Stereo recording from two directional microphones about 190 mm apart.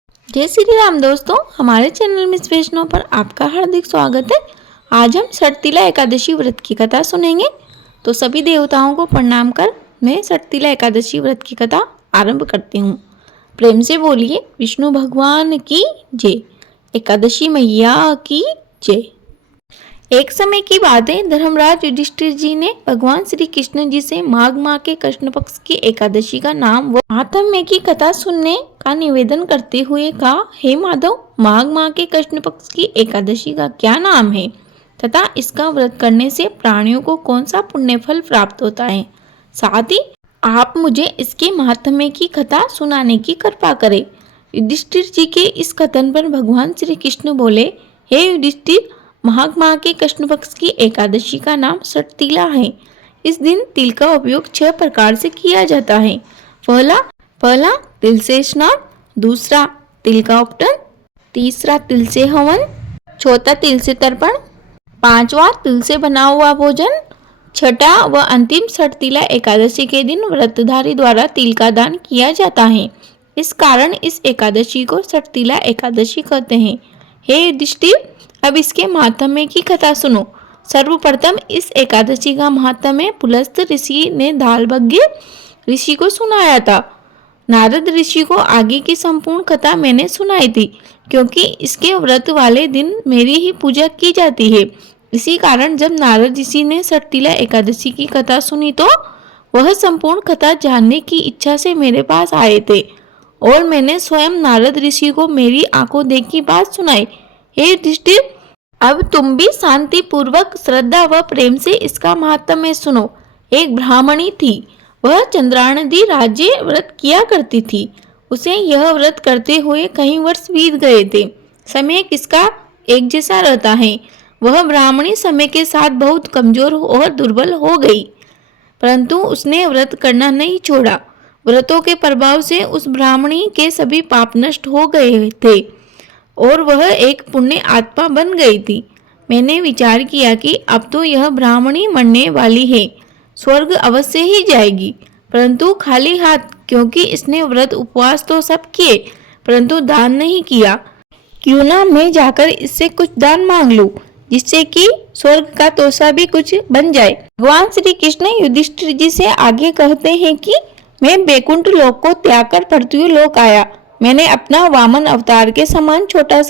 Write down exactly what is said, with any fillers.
जय श्री राम दोस्तों, हमारे चैनल मिस वैष्णव पर आपका हार्दिक स्वागत है। आज हम षटतिला एकादशी व्रत की कथा सुनेंगे। तो सभी देवताओं को प्रणाम कर मैं षटतिला एकादशी व्रत की कथा आरंभ करती हूँ। प्रेम से बोलिए विष्णु भगवान की जय, एकादशी मैया की जय। एक समय की बात है, धर्मराज युधिष्ठिर जी ने भगवान श्री कृष्ण जी से माघ माह के कृष्ण पक्ष की एकादशी का नाम व महात्म्य की कथा सुनने का निवेदन करते हुए कहा, हे माधव, माघ माह के कृष्ण पक्ष की एकादशी का क्या नाम है तथा इसका व्रत करने से प्राणियों को कौन सा पुण्य फल प्राप्त होता है। साथ ही आप मुझे इसके महात्म्य की कथा सुनाने की कृपा करें। युधिष्ठिर जी के इस कथन पर भगवान श्री कृष्ण बोले, हे युधिष्ठिर, माघ माह के कृष्ण पक्ष की एकादशी का नाम षटतिला है। इस दिन तिल का उपयोग छह प्रकार से किया जाता है। पहला पहला तिल से स्नान, दूसरा तिल का उपटन, तीसरा तिल से हवन, चौथा तिल से तर्पण, पांचवा तिल से बना हुआ भोजन, छठा व अंतिम षटतिला एकादशी के दिन व्रतधारी द्वारा तिल का दान किया जाता है। इस कारण इस एकादशी को षटतिला एकादशी कहते हैं। हे युधिष्ठिर, अब इसके महात्म्य की कथा सुनो। सर्वप्रथम इस एकादशी का महात्म्य पुलस्त ऋषि ने दालभग्य ऋषि को सुनाया था। नारद ऋषि को आगे की संपूर्ण कथा मैंने सुनाई थी, क्योंकि इसके व्रत वाले दिन मेरी ही पूजा की जाती है। इसी कारण जब नारद ऋषि ने षटतिला एकादशी की कथा सुनी तो वह संपूर्ण कथा जानने की इच्छा से मेरे पास आए थे और मैंने स्वयं नारद ऋषि को मेरी आंखों देखी बात सुनाई। हे युधिष्ठिर, अब तुम भी शांति पूर्वक श्रद्धा व प्रेम से इसका महात्म्य सुनो। एक ब्राह्मणी थी, वह चंद्रानदी राज्य व्रत किया करती थी। उसे यह व्रत करते हुए कई वर्ष बीत गए थे। समय किसका एक जैसा रहता है। वह ब्राह्मणी समय के साथ बहुत कमजोर और दुर्बल हो गई, परंतु उसने व्रत करना नहीं छोड़ा। व्रतों के प्रभाव से उस ब्राह्मणी के सभी पाप नष्ट हो गए थे और वह एक पुण्य आत्मा बन गई थी। मैंने विचार किया कि अब तो यह ब्राह्मणी मरने वाली है, स्वर्ग अवश्य ही जाएगी, परंतु खाली हाथ, क्योंकि इसने व्रत उपवास तो सब किए परंतु दान नहीं किया। क्यों ना मैं जाकर इससे कुछ दान मांग लूं, जिससे कि स्वर्ग का तोसा भी कुछ बन जाए। भगवान श्री कृष्ण युधिष्ठिर जी से आगे कहते हैं कि मैं वैकुंठ लोक को त्याग कर पृथ्वी लोक आया। मैंने अपना वामन अवतार के समान छोटा सा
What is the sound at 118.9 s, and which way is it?
A woman's voice, 30° right (ahead or behind).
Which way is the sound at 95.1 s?
35° right (ahead or behind).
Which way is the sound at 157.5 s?
30° right (ahead or behind).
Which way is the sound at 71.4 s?
30° right (ahead or behind).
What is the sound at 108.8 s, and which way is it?
A woman's voice, 25° right (ahead or behind).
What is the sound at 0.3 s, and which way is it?
A woman's voice, 25° right (ahead or behind).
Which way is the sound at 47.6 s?
35° right (ahead or behind).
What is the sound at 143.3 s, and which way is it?
A woman's voice, 40° right (ahead or behind).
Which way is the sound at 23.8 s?
40° right (ahead or behind).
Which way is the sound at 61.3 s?
30° right (ahead or behind).